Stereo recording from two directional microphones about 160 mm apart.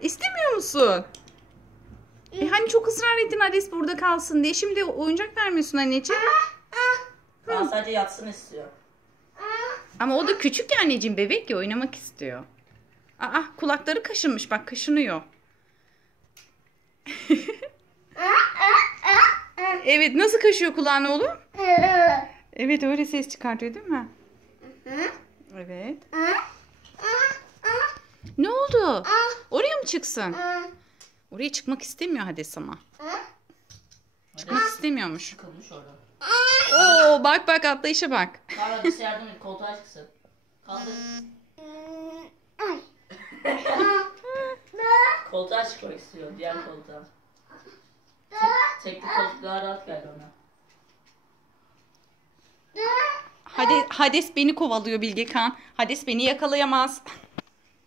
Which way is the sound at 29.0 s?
20° left (ahead or behind).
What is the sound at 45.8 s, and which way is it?
Speech, 45° right (ahead or behind).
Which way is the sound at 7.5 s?
20° right (ahead or behind).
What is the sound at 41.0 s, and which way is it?
Speech, 15° right (ahead or behind).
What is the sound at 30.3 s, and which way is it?
Speech, 20° left (ahead or behind).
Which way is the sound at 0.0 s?
Centre (ahead or behind).